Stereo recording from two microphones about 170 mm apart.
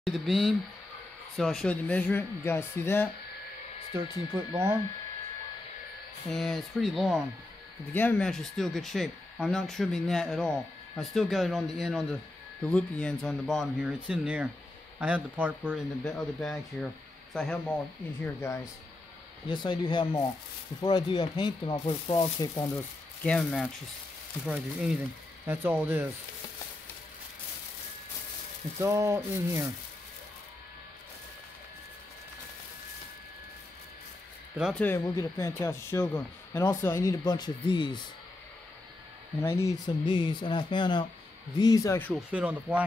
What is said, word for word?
The beam, so I'll show you the measurement. You guys see that? It's thirteen foot long, and it's pretty long. But the gamma match is still good shape. I'm not trimming that at all. I still got it on the end, on the, the loopy ends on the bottom here. It's in there. I have the part for it in the other bag here. So I have them all in here, guys. Yes, I do have them all. Before I do I paint them, I'll put frog tape on those gamma matches before I do anything. That's all it is. It's all in here. But I'll tell you, we'll get a fantastic show going. And also, I need a bunch of these. And I need some of these. And I found out these actually fit on the black.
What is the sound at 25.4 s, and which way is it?
Rub, 10° right (ahead or behind).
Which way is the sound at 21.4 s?
30° left (ahead or behind).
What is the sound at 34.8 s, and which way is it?
Speech, 15° left (ahead or behind).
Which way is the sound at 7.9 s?
10° left (ahead or behind).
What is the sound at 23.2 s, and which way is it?
Speech, 5° left (ahead or behind).